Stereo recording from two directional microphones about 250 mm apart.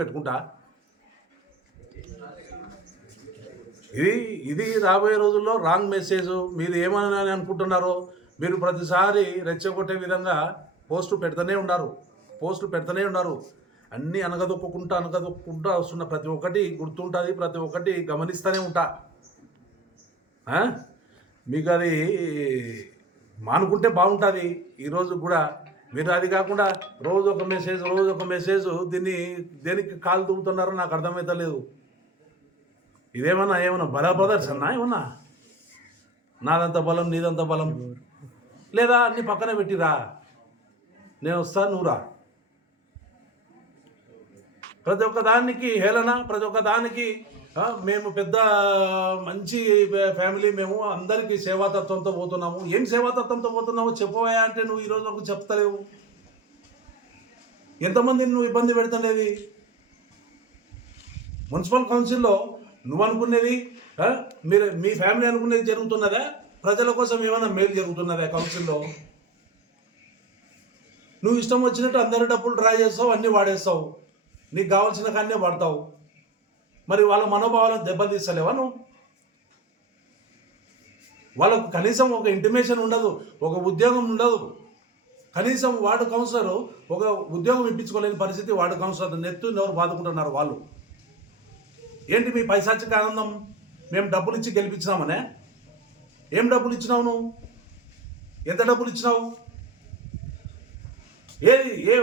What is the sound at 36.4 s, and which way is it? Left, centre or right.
A man's voice, centre.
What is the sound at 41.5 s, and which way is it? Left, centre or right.
A man's voice, centre.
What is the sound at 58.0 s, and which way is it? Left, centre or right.
A man's voice, centre.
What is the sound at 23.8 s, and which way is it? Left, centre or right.
A man's voice, centre.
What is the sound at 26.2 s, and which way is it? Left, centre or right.
A man's voice, centre.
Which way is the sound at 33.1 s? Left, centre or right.
Centre.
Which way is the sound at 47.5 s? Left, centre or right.
Centre.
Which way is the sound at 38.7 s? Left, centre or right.
Centre.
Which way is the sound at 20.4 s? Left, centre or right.
Centre.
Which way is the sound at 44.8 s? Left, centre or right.
Centre.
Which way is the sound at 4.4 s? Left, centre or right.
Centre.